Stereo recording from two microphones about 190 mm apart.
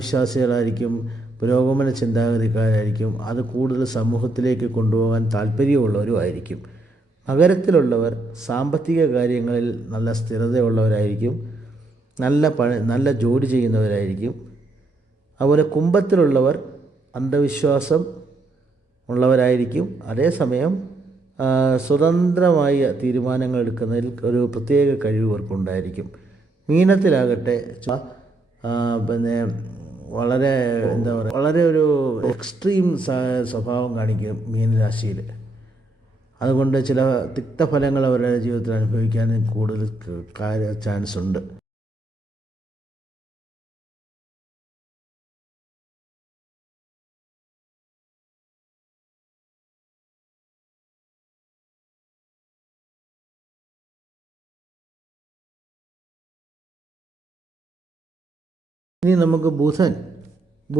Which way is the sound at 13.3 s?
5° right (ahead or behind).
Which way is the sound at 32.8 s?
5° left (ahead or behind).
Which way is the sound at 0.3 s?
15° left (ahead or behind).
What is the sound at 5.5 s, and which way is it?
Speech, centre (ahead or behind).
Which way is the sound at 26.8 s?
10° left (ahead or behind).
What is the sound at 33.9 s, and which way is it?
A man's voice, 10° left (ahead or behind).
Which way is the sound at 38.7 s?
10° left (ahead or behind).